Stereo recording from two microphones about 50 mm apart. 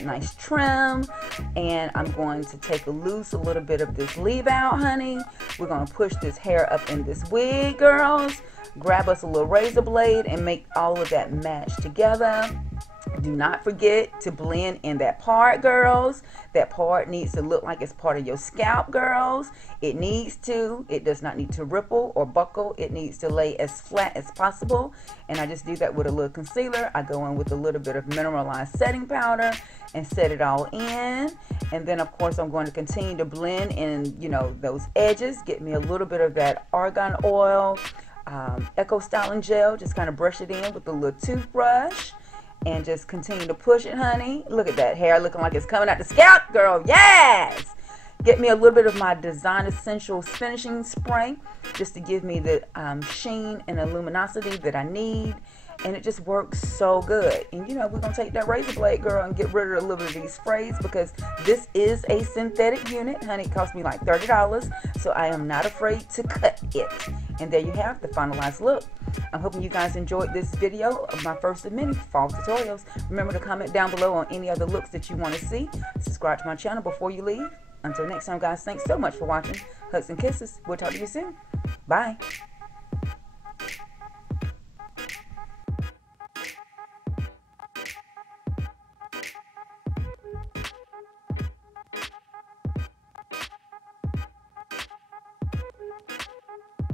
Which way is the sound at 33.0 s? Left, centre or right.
Left.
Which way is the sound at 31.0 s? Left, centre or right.
Centre.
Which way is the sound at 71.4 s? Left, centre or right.
Centre.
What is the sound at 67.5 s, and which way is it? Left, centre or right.
Speech, centre.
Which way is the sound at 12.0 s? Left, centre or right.
Centre.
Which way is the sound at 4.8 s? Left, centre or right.
Centre.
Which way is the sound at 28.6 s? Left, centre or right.
Centre.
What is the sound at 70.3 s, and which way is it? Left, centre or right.
Speech, centre.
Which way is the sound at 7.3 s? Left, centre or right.
Centre.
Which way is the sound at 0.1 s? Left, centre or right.
Centre.